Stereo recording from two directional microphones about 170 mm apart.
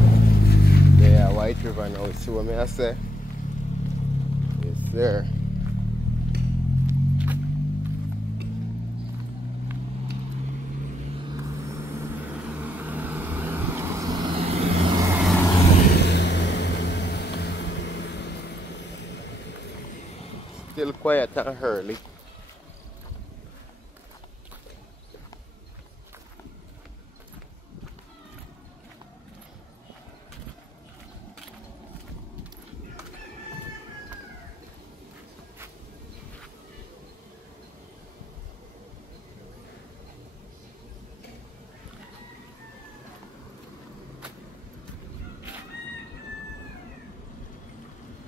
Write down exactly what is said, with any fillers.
Yeah, White River now. See what I say? Yes, sir. Still quiet and early.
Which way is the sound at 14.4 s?
35° right (ahead or behind).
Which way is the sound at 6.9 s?
10° right (ahead or behind).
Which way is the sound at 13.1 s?
10° right (ahead or behind).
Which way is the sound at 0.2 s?
65° left (ahead or behind).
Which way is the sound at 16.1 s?
90° left.